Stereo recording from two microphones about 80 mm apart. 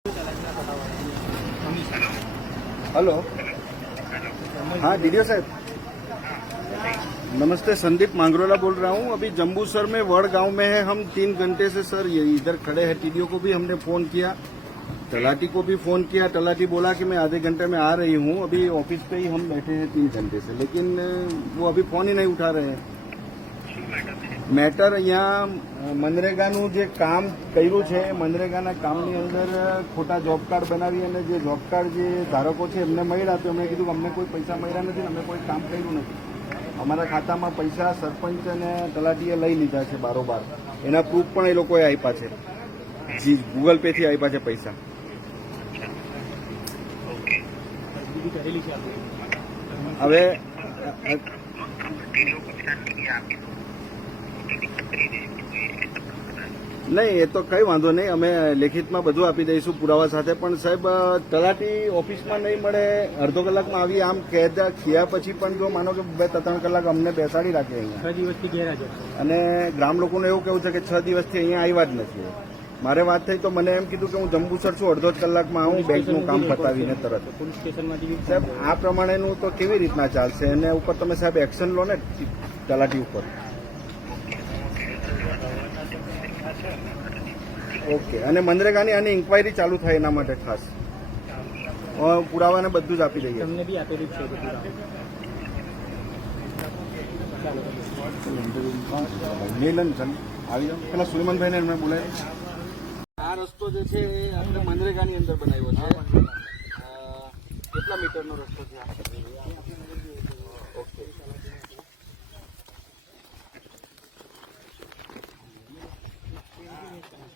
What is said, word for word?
Hello, हाँ DDO साहब नमस्ते, संदीप मांगरोला बोल रहा हूँ। अभी जम्बूसर में वड़ गांव में है हम। तीन घंटे से सर ये इधर खड़े हैं। टीडीओ को भी हमने फोन किया, तलाटी को भी फोन किया। तलाटी बोला कि मैं आधे घंटे में आ रही हूँ। अभी ऑफिस पे ही हम बैठे हैं तीन घंटे से, लेकिन वो अभी फोन ही नहीं उठा रहे हैं। મેટર અહીંયા મનરેગાનું જે કામ કર્યું છે, મનરેગાના કામની અંદર ખોટા જોબ કાર્ડ બનાવી અને જે જોબ કાર્ડ જે ધારકો છે એમને મળ્યા, તો એમણે કીધું કે અમને કોઈ પૈસા મળ્યા નથી, અમે કોઈ કામ કર્યું નથી, અમારા ખાતામાં પૈસા સરપંચ અને તલાટીએ લઈ લીધા છે બારોબાર. એના પ્રૂફ પણ એ લોકોએ આપ્યા છે, જી ગૂગલ પે થી આપ્યા છે પૈસા. હવે નહીં, એ તો કઈ વાંધો નહીં, અમે લેખિતમાં બધું આપી દઈશું પુરાવા સાથે. પણ સાહેબ, તલાટી ઓફિસમાં નહીં મળે, અડધો કલાકમાં આવી આમ કહેતા થયા પછી પણ જો માનો કે બે ત્રણ કલાક અમને બેસાડી રાખે અહીંયા, છ દિવસથી ગેરહાજર, અને ગ્રામ લોકોને એવું કેવું છે કે છ દિવસથી અહીંયા આવ્યા જ નથી. મારે વાત થઈ તો મને એમ કીધું કે હું જંબુસર છું, અડધો જ કલાકમાં આવું બેંકનું કામ પતાવીને તરત. પોલીસ સ્ટેશનમાં સાહેબ આ પ્રમાણેનું તો કેવી રીતના ચાલશે? એને ઉપર તમે સાહેબ એક્શન લો ને તલાટી ઉપર. ઓકે, અને મનરેગાની આની ઇન્કવાયરી ચાલુ થાય એના માટે ખાસ પુરાવાને બધું જ આપી દઈએ. તમને બી આપેલું છે નીલન આવી જાઓ, પેલા સુલેમાનભાઈને એમને બોલાય. આ રસ્તો જે છે એ આપણે મનરેગાની અંદર બનાવ્યો છે. કેટલા મીટરનો રસ્તો છે? ઓકે,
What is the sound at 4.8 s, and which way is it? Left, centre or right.
Speech, left.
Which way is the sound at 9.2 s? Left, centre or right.
Left.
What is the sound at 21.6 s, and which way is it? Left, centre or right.
Speech, left.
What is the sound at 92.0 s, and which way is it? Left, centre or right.
A man's voice, left.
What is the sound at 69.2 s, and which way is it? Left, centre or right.
Speech, left.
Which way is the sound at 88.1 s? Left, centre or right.
Left.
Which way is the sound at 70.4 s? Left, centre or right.
Left.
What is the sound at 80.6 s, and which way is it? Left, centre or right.
A man's voice, left.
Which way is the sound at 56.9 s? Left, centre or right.
Left.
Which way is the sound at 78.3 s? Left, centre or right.
Left.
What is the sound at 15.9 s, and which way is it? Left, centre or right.
Speech, left.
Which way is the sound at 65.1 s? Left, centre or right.
Left.